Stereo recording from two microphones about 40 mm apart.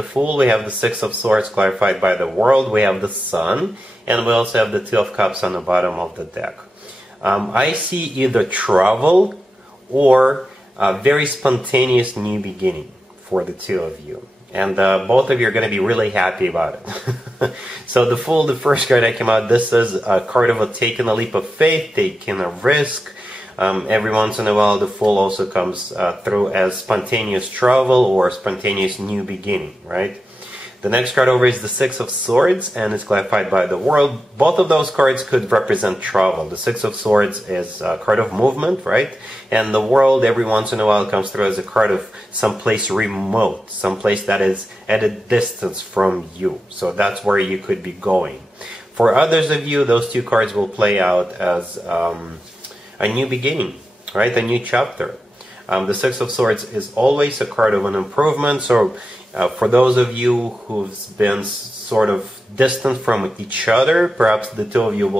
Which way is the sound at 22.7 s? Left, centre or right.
Right.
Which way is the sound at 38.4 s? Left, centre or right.
Right.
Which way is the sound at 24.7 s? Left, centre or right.
Centre.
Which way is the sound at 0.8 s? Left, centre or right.
Centre.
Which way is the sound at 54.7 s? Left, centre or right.
Right.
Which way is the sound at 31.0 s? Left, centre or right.
Centre.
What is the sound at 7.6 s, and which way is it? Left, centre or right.
Speech, right.